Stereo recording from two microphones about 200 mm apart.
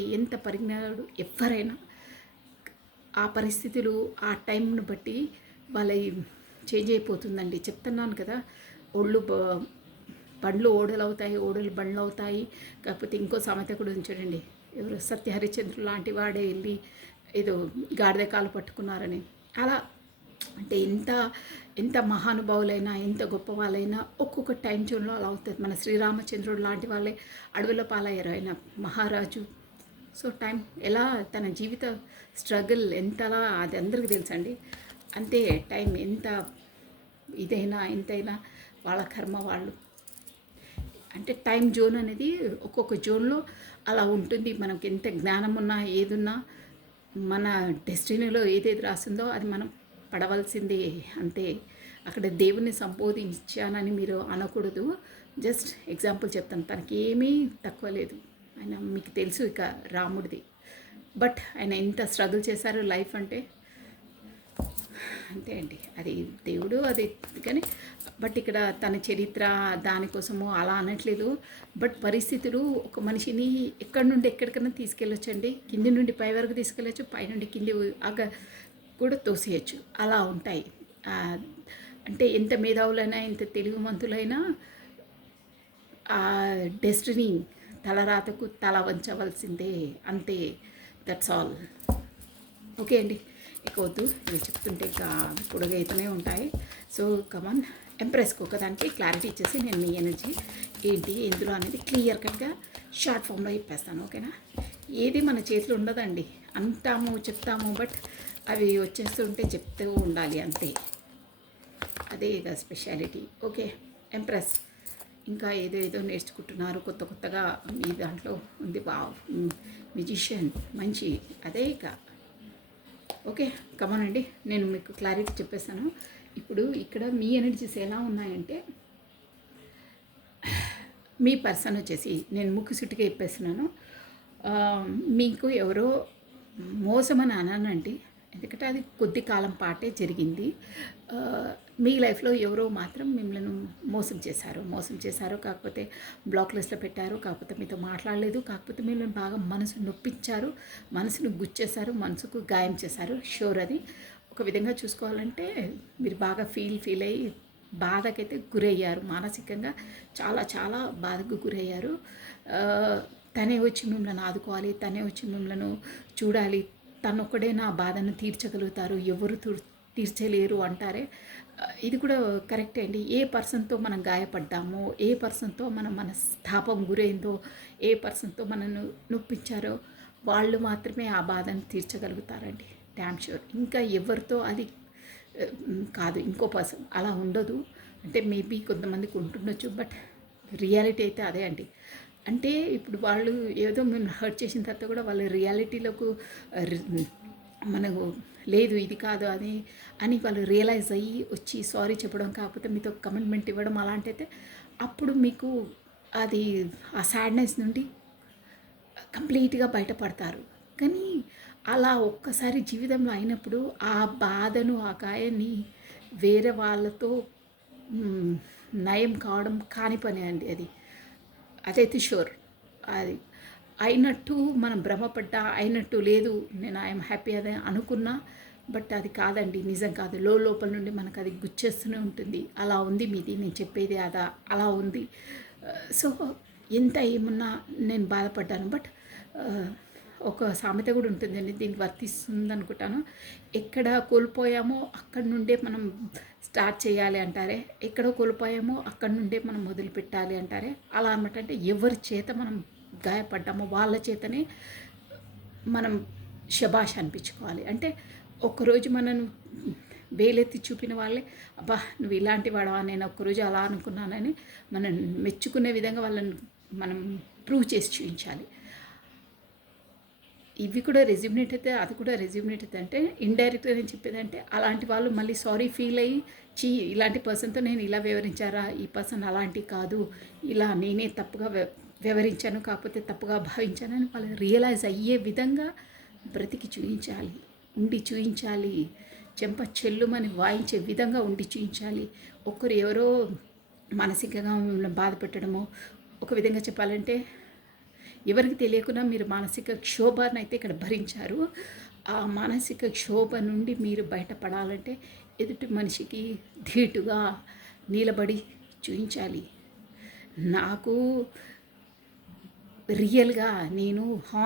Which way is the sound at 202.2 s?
55° right (ahead or behind).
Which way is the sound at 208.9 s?
55° right (ahead or behind).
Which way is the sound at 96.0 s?
55° right (ahead or behind).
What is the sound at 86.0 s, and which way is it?
Speech, 55° right (ahead or behind).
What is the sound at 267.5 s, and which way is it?
Speech, 55° right (ahead or behind).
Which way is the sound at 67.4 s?
55° right (ahead or behind).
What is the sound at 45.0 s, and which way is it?
A woman's voice, 55° right (ahead or behind).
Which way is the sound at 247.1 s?
55° right (ahead or behind).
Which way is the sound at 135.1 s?
55° right (ahead or behind).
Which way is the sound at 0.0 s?
55° right (ahead or behind).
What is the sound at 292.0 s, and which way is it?
Speech, 55° right (ahead or behind).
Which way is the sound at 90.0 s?
55° right (ahead or behind).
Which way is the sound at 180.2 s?
55° right (ahead or behind).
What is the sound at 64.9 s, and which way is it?
Speech, 55° right (ahead or behind).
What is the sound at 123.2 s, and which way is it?
A woman's voice, 55° right (ahead or behind).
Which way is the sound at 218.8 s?
55° right (ahead or behind).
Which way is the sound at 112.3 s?
55° right (ahead or behind).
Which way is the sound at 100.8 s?
55° right (ahead or behind).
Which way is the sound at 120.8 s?
55° right (ahead or behind).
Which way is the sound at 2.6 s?
55° right (ahead or behind).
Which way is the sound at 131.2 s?
55° right (ahead or behind).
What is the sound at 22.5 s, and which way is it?
Speech, 55° right (ahead or behind).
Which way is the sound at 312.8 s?
55° right (ahead or behind).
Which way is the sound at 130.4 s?
50° right (ahead or behind).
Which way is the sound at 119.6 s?
55° right (ahead or behind).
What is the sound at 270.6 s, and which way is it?
A woman's voice, 55° right (ahead or behind).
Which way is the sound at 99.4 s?
30° right (ahead or behind).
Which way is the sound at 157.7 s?
55° right (ahead or behind).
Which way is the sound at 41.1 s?
55° right (ahead or behind).